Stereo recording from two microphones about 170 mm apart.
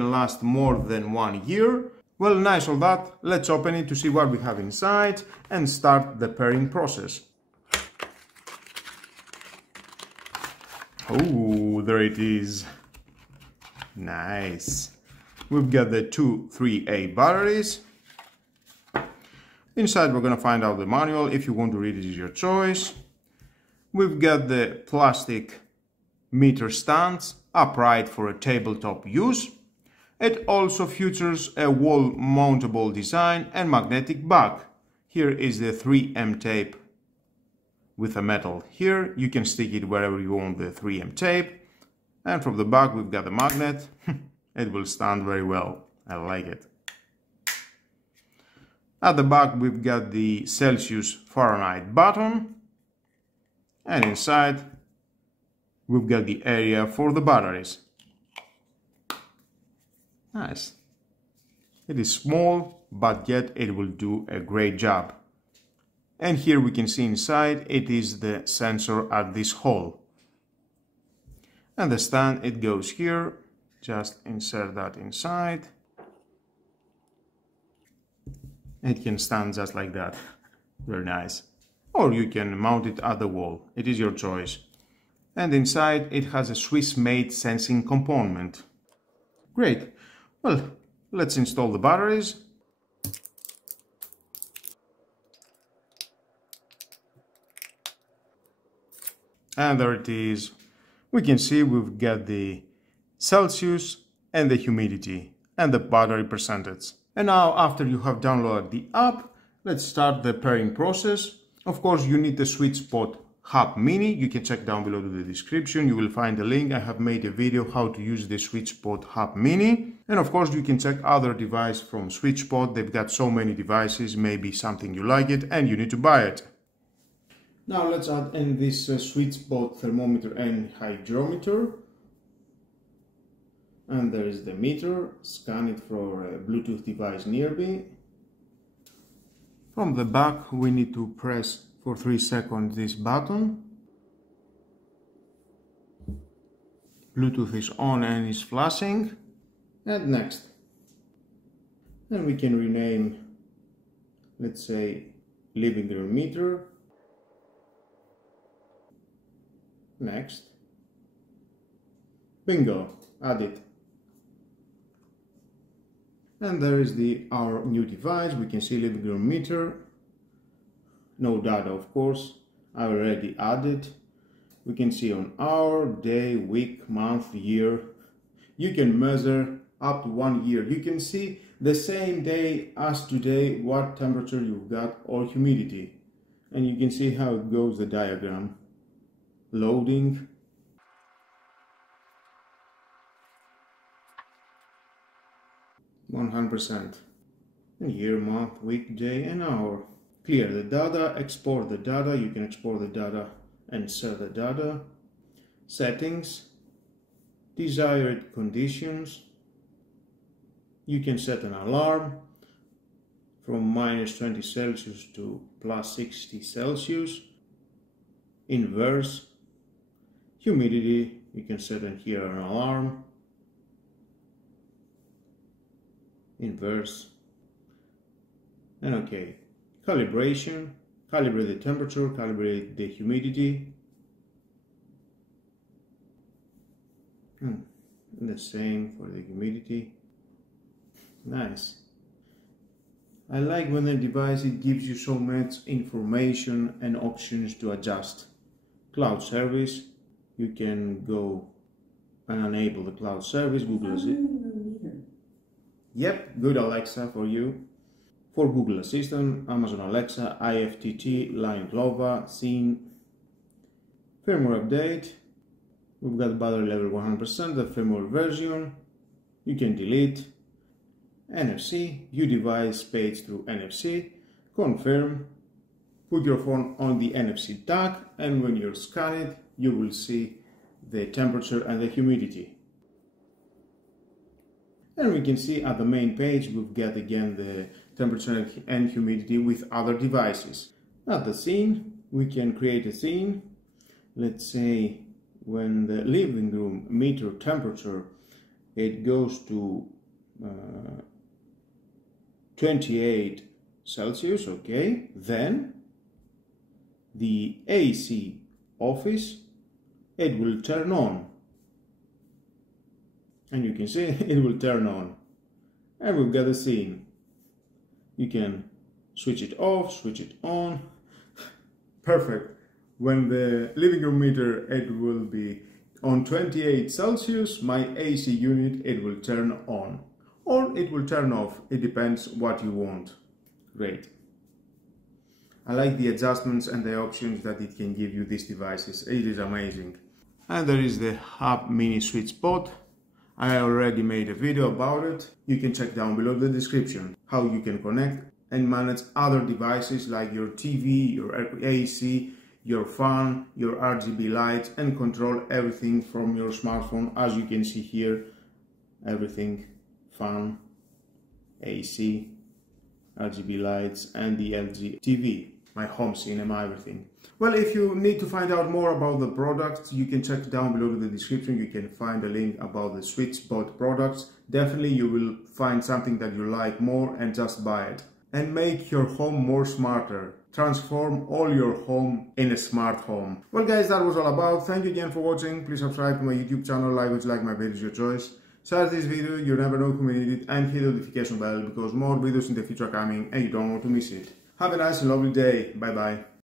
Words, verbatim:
last more than one year. Well, nice all that. Let's open it to see what we have inside and start the pairing process. Oh, there it is. Nice. We've got the two three A batteries. Inside we're going to find out the manual. If you want to read it, is your choice. We've got the plastic meter stands, upright for a tabletop use. It also features a wall mountable design and magnetic back. Here is the three M tape with a metal here. You can stick it wherever you want the three M tape. And from the back we've got the magnet. It will stand very well. I like it. At the back we've got the Celsius Fahrenheit button. And inside we've got the area for the batteries. Nice. It is small, but yet it will do a great job. And here we can see inside it is the sensor at this hole. And the stand, it goes here. Just insert that inside. It can stand just like that. Very nice. Or you can mount it at the wall. It is your choice. And inside it has a Swiss-made sensing component. Great. Well, let's install the batteries. And there it is. We can see we've got the Celsius and the humidity and the battery percentage. And now, after you have downloaded the app, let's start the pairing process. Of course, you need the SweetSpot Hub Mini. You can check down below to the description. You will find the link. I have made a video how to use the SweetSpot Hub Mini. And of course, you can check other devices from SweetSpot. They've got so many devices, maybe something you like it and you need to buy it. Now let's add in this uh, SweetSpot thermometer and hygrometer. And there is the meter. Scan it for a Bluetooth device nearby. From the back we need to press for three seconds this button. Bluetooth is on and is flashing. And next. Then we can rename, let's say, living room meter. Next. Bingo, add it. And there is the our new device. We can see living room meter. No data, of course. I already added. We can see on hour, day, week, month, year. You can measure up to one year. You can see the same day as today what temperature you've got or humidity. And you can see how it goes, the diagram. Loading. one hundred percent. And year, month, week, day and hour. Clear the data, export the data. You can export the data and set the data. Settings. Desired conditions. You can set an alarm. from minus twenty Celsius to plus sixty Celsius. Inverse humidity, you can set in here an alarm. Inverse and OK. Calibration, calibrate the temperature, calibrate the humidity. And the same for the humidity. Nice. I like when the device it gives you so much information and options to adjust. Cloud service, you can go and enable the cloud service. Google Assistant. Yep, good Alexa for you. For Google Assistant, Amazon Alexa, I F T T, Lion Clover, Scene. Firmware update. We've got battery level one hundred percent, the firmware version. You can delete. N F C, view device page through N F C. Confirm. Put your phone on the N F C tag, and when you're scanned, you will see the temperature and the humidity. And we can see at the main page we've got again the temperature and humidity with other devices. At the scene, we can create a scene. Let's say when the living room meter temperature it goes to uh, twenty-eight Celsius, okay, then the A C office it will turn on, and you can see it will turn on, and we've got a scene. You can switch it off, switch it on. Perfect. When the living room meter it will be on twenty-eight Celsius, my A C unit it will turn on, or it will turn off. It depends what you want. Great. I like the adjustments and the options that it can give you these devices. It is amazing. And there is the Hub Mini Switch Spot. I already made a video about it. You can check down below the description how you can connect and manage other devices like your T V, your A C, your fan, your R G B lights, and control everything from your smartphone. As you can see here, everything, fan, A C, R G B lights, and the L G T V, my home cinema, everything. Well, if you need to find out more about the products, you can check down below in the description. You can find a link about the Switch Spot products. Definitely you will find something that you like more and just buy it. And make your home more smarter. Transform all your home in a smart home. Well guys, that was all about. Thank you again for watching. Please subscribe to my YouTube channel, like what you like my videos, your choice. Share this video, you never know who may need it, and hit the notification bell because more videos in the future are coming and you don't want to miss it. Have a nice and lovely day. Bye bye.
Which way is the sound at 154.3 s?
35° left (ahead or behind).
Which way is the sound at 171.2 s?
45° left (ahead or behind).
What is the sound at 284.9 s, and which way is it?
Speech, 35° left (ahead or behind).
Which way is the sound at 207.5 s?
40° left (ahead or behind).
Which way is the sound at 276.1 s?
20° left (ahead or behind).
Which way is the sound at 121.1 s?
Centre (ahead or behind).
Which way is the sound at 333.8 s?
40° left (ahead or behind).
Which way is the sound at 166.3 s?
35° left (ahead or behind).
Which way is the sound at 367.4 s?
15° left (ahead or behind).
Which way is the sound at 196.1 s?
35° left (ahead or behind).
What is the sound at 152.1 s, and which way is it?
Speech, 40° left (ahead or behind).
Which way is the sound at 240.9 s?
40° left (ahead or behind).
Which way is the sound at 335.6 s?
25° left (ahead or behind).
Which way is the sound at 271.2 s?
35° left (ahead or behind).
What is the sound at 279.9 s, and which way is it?
Speech, 30° left (ahead or behind).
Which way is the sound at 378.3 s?
15° left (ahead or behind).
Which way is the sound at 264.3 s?
40° left (ahead or behind).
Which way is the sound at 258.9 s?
40° left (ahead or behind).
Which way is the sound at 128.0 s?
30° left (ahead or behind).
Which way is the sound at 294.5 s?
40° left (ahead or behind).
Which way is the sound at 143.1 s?
25° left (ahead or behind).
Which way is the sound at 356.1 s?
35° left (ahead or behind).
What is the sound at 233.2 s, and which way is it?
Speech, 40° left (ahead or behind).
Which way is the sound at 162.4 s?
35° left (ahead or behind).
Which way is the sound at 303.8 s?
40° left (ahead or behind).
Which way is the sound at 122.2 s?
5° left (ahead or behind).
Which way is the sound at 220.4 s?
40° left (ahead or behind).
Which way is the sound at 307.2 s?
40° left (ahead or behind).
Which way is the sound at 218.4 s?
40° left (ahead or behind).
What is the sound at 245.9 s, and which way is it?
Speech, 30° left (ahead or behind).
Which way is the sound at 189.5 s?
35° left (ahead or behind).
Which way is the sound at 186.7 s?
35° left (ahead or behind).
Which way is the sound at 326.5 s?
25° left (ahead or behind).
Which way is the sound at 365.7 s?
15° left (ahead or behind).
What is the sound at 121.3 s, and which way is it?
Speech, 10° left (ahead or behind).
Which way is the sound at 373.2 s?
20° left (ahead or behind).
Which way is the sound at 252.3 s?
40° left (ahead or behind).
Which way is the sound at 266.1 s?
40° left (ahead or behind).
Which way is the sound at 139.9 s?
10° left (ahead or behind).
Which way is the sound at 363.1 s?
40° left (ahead or behind).